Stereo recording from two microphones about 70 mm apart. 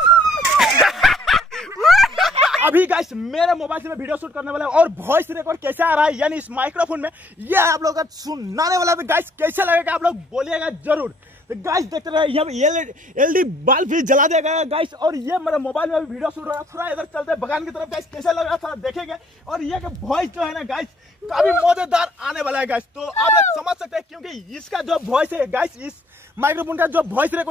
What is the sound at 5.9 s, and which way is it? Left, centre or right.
Speech, centre.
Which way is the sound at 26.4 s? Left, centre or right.
Right.